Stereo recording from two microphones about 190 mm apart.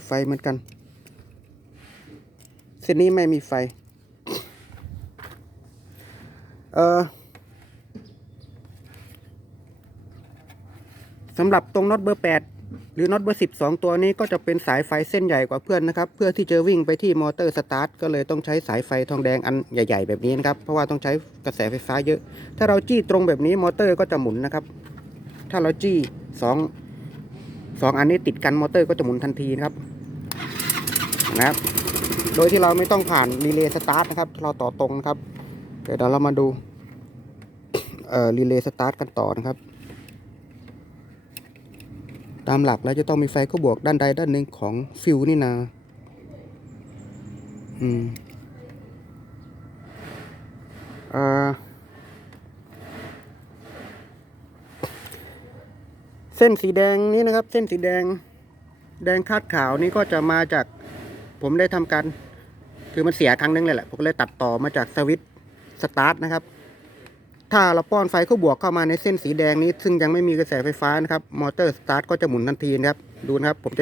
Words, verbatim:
ไฟเหมือนกันเส้นนี้ไม่มีไฟเออสำหรับตรงน็อตเบอร์แปดหรือน็อตเบอร์สิบสองตัวนี้ก็จะเป็นสายไฟเส้นใหญ่กว่าเพื่อนนะครับเพื่อที่จะวิ่งไปที่มอเตอร์สตาร์ทก็เลยต้องใช้สายไฟทองแดงอันใหญ่ๆแบบนี้นะครับเพราะว่าต้องใช้กระแสไฟฟ้าเยอะถ้าเราจี้ตรงแบบนี้มอเตอร์ก็จะหมุนนะครับถ้าเราจี้สองสองอันนี้ติดกันมอเตอร์ก็จะหมุนทันทีนะครับนะครับโดยที่เราไม่ต้องผ่านรีเลย์สตาร์ทนะครับเราต่อตรงนะครับเดี๋ยวเรามาดูเอ่อรีเลย์สตาร์ทกันต่อนะครับตามหลักแล้วจะต้องมีไฟเข้าบวกด้านใดด้านหนึ่งของฟิวนี่นาอืมเอ่อเส้นสีแดงนี้นะครับเส้นสีแดงแดงคาดขาวนี่ก็จะมาจากผมได้ทำการคือมันเสียครั้งนึงเลยแหละผมก็เลยตัดต่อมาจากสวิตช์สตาร์ทนะครับถ้าเราป้อนไฟเข้าบวกเข้ามาในเส้นสีแดงนี้ซึ่งยังไม่มีกระแสไฟฟ้านะครับมอเตอร์สตาร์ทก็จะหมุนทันทีนะครับดูนะครับผมจะ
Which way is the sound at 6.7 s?
15° left (ahead or behind).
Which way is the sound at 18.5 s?
20° left (ahead or behind).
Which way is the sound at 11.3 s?
15° left (ahead or behind).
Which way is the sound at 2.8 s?
15° left (ahead or behind).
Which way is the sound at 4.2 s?
20° left (ahead or behind).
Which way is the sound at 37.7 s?
25° left (ahead or behind).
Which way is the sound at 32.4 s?
15° left (ahead or behind).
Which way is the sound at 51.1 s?
10° left (ahead or behind).